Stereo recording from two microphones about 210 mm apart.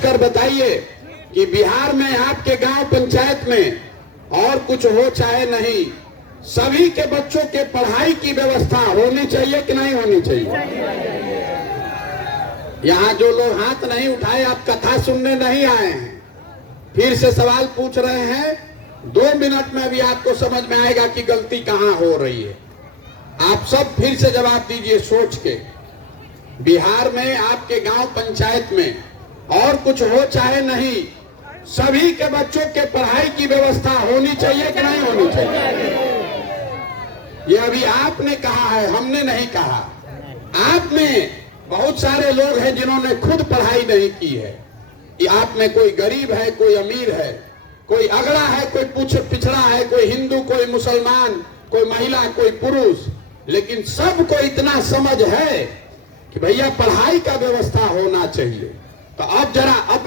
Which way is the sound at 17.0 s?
40° left (ahead or behind).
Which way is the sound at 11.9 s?
50° left (ahead or behind).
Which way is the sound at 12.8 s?
40° left (ahead or behind).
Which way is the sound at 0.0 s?
40° left (ahead or behind).